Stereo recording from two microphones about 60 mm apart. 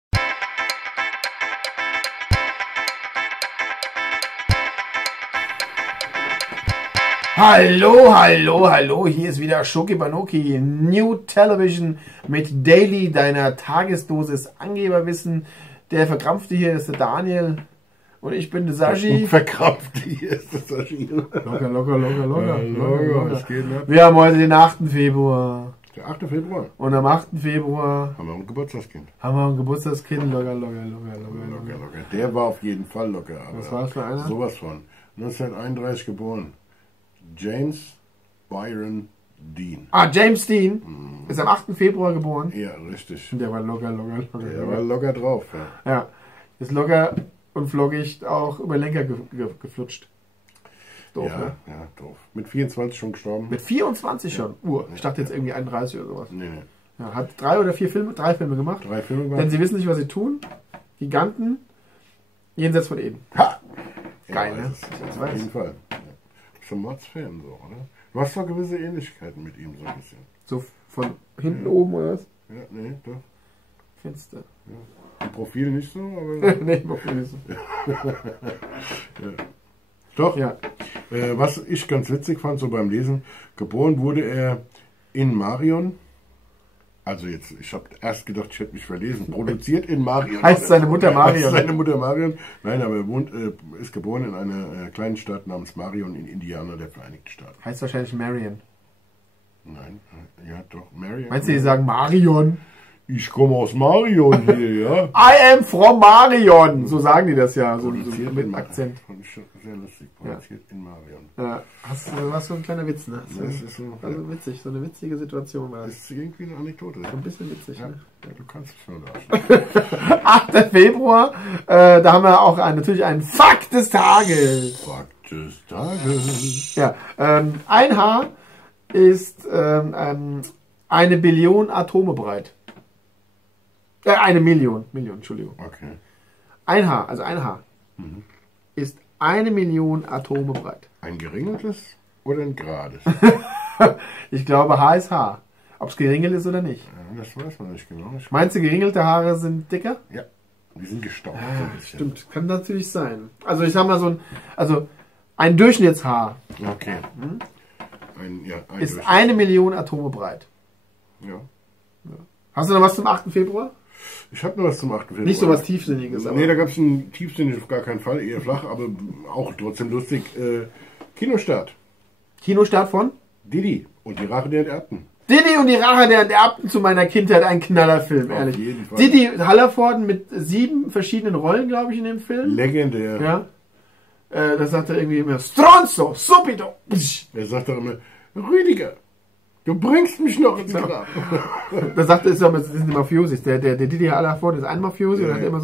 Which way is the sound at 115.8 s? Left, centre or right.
Left.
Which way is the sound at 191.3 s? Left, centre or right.
Left.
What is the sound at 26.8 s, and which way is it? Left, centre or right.
Speech, right.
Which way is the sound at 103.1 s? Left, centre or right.
Left.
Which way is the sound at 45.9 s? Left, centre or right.
Right.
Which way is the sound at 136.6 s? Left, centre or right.
Right.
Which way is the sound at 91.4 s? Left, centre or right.
Left.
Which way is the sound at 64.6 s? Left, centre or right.
Left.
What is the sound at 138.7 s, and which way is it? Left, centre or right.
Speech, right.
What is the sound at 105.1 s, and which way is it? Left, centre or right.
Speech, right.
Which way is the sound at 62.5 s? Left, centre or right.
Right.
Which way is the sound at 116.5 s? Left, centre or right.
Left.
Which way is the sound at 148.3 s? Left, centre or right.
Right.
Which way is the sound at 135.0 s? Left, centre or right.
Centre.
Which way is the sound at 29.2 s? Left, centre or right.
Right.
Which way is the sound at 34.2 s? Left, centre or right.
Left.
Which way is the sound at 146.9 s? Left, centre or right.
Left.